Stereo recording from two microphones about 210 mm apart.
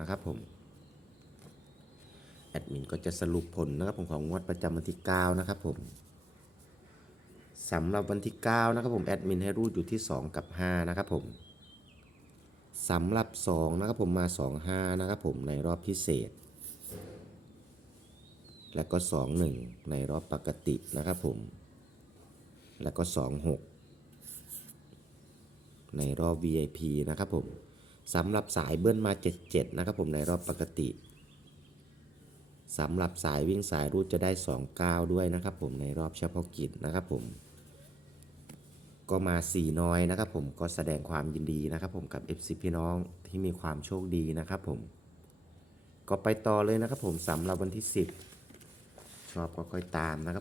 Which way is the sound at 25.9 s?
25° right (ahead or behind).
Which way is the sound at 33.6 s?
25° right (ahead or behind).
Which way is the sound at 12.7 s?
25° right (ahead or behind).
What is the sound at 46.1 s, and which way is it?
Speech, 5° right (ahead or behind).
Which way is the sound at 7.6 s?
5° left (ahead or behind).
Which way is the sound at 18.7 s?
30° right (ahead or behind).